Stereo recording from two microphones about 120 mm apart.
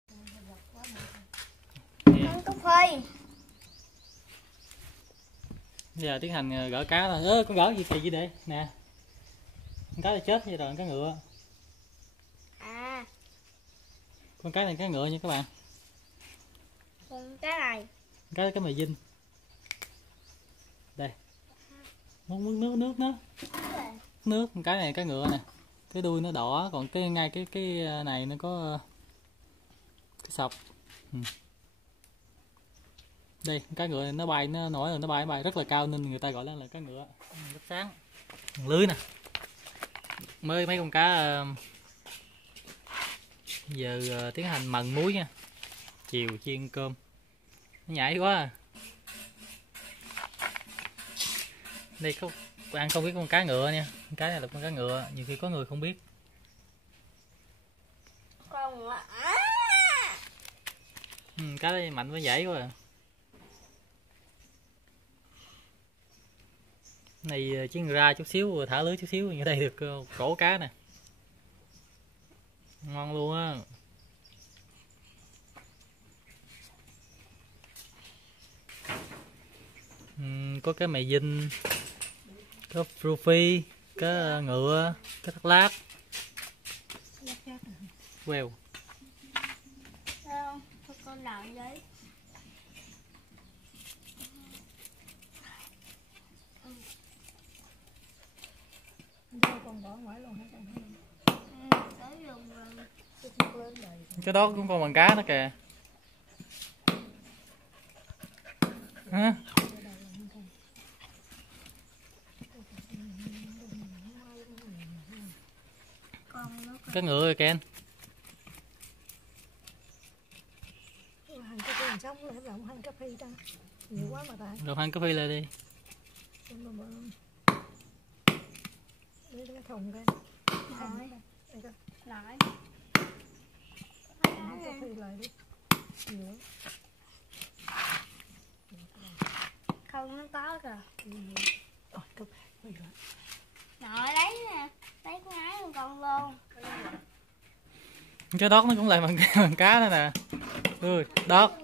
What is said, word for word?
Cúc Phi. Bây giờ tiến hành gỡ cá rồi. Ơ con gỡ gì kỳ gì đây? Nè. Con cá này chết vậy rồi, cá ngựa. À. Con cá này cá ngựa nha các bạn. Con cá này. Cá cái mày dinh. Đây. Muốn nước nước nó. Nước con cái này cá ngựa nè. Cái đuôi nó đỏ, còn cái ngay cái cái này nó có cái sọc. Ừ. Đây cá ngựa này nó bay, nó nổi rồi, nó bay bay rất là cao nên người ta gọi là, là cá ngựa. Rất sáng. Lưới nè. Mới mấy con cá giờ tiến hành mần muối nha. Chiều chiên cơm. Nó nhảy quá à. Đây có bạn không biết con cá ngựa nha. Con cá này là con cá ngựa, nhiều khi có người không biết. Con à. Ừ, cá đây mạnh với dãy quá à. Này chiên ra chút xíu, thả lưới chút xíu, như đây được cổ cá nè. Ngon luôn á. Ừ, có cái mày dinh, có Rufi, có ngựa, có thắt lát, quèo. Con nào đấy? Cái đó cũng còn bằng cá nữa kìa. Hả? Cá ngựa rồi Ken. Rồi hăng cà phê lại đi. Lấy cái thùng cái. Lại. Lại. Cà phê lại đi. Nhiều. Không nó có kìa. Ôi cà phê lại. Nội lấy nè, lấy con ái con con luôn. Cái đót nó cũng lại bằng, bằng cá nữa nè. Ui, đót.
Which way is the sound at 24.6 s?
35° left (ahead or behind).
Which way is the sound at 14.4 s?
65° left (ahead or behind).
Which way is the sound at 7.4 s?
65° left (ahead or behind).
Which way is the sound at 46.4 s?
15° right (ahead or behind).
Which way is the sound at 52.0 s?
25° right (ahead or behind).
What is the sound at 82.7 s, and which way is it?
Speech, 30° right (ahead or behind).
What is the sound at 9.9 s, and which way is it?
Speech, 85° left.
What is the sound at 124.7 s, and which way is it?
Speech, 20° right (ahead or behind).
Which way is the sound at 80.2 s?
25° right (ahead or behind).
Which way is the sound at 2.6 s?
20° right (ahead or behind).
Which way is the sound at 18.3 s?
80° left.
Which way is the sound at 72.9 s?
20° right (ahead or behind).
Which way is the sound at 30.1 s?
40° left (ahead or behind).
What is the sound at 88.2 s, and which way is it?
Speech, 20° right (ahead or behind).